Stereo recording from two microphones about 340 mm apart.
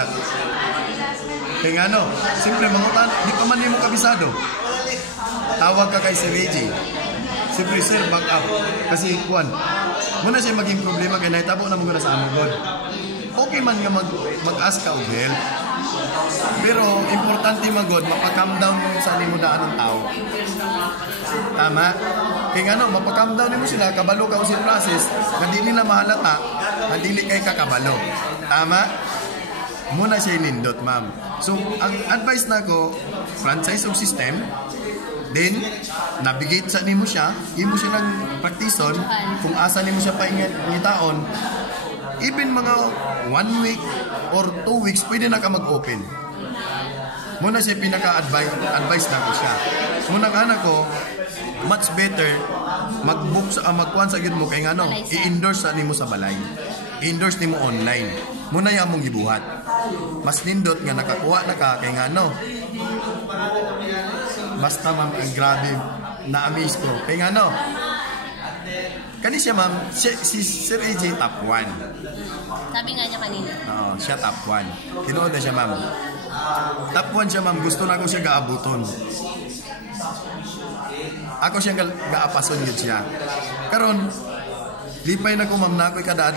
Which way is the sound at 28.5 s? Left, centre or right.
Right.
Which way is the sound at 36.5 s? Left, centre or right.
Right.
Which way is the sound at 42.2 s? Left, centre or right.
Right.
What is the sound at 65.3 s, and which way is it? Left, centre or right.
A man's voice, right.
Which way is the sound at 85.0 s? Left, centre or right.
Right.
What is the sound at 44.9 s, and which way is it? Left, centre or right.
A man's voice, right.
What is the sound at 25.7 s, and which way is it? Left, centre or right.
A man's voice, right.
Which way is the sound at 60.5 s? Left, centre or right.
Right.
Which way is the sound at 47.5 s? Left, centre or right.
Right.